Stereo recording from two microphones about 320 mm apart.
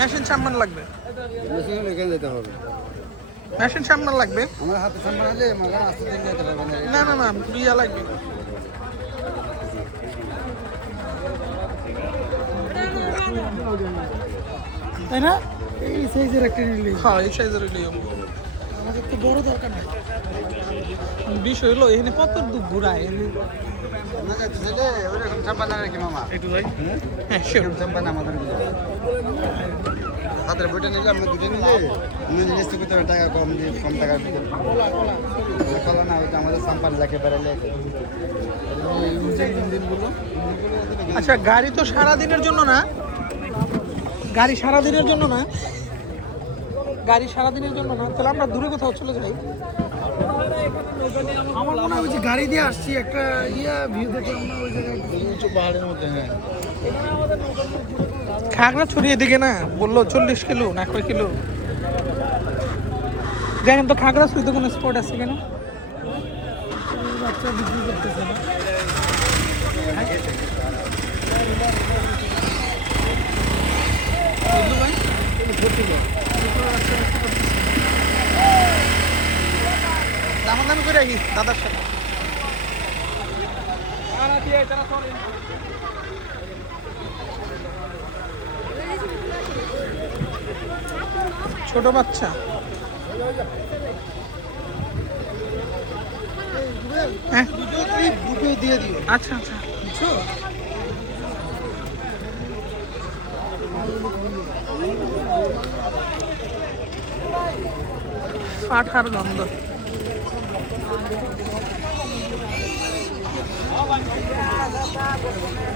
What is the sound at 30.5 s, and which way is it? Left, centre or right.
Speech, centre.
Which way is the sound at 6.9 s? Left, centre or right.
Centre.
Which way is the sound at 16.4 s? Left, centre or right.
Right.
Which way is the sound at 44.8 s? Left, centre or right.
Left.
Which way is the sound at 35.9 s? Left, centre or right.
Left.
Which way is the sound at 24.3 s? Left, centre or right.
Right.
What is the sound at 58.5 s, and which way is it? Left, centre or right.
Speech, centre.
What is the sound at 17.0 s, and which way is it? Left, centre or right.
Speech, centre.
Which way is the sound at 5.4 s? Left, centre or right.
Right.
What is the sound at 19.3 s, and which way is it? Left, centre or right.
Speech, right.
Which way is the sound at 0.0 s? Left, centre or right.
Centre.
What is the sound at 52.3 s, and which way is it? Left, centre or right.
Speech, centre.